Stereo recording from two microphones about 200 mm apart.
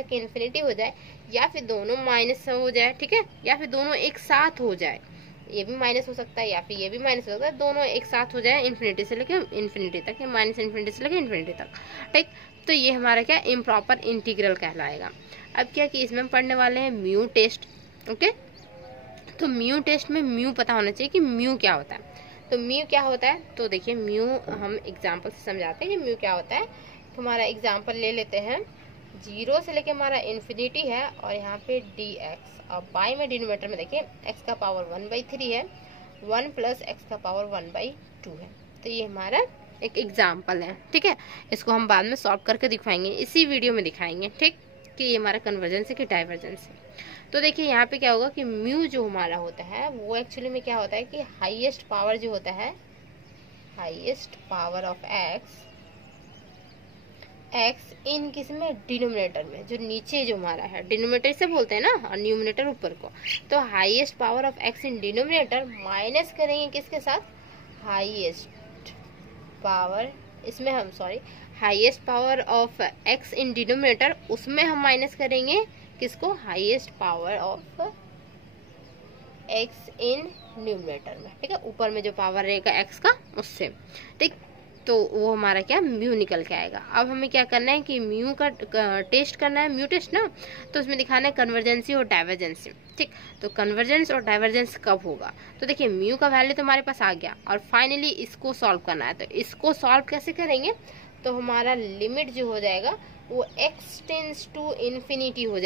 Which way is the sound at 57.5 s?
35° right (ahead or behind).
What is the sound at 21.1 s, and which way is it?
A woman's voice, 55° right (ahead or behind).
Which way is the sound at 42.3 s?
55° right (ahead or behind).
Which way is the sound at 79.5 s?
35° right (ahead or behind).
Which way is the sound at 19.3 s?
50° right (ahead or behind).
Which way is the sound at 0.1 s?
40° right (ahead or behind).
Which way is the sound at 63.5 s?
45° right (ahead or behind).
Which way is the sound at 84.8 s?
50° right (ahead or behind).